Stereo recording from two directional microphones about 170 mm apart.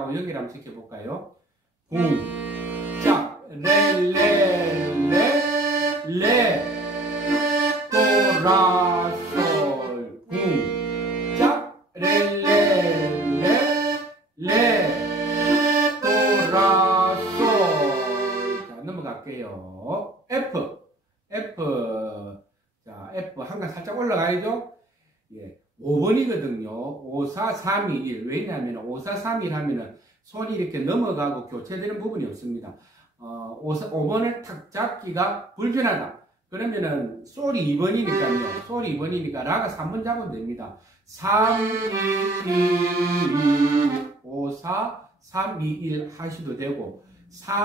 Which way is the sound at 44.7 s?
20° right (ahead or behind).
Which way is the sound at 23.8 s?
15° right (ahead or behind).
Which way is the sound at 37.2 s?
20° right (ahead or behind).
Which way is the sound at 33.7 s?
20° right (ahead or behind).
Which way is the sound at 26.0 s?
20° right (ahead or behind).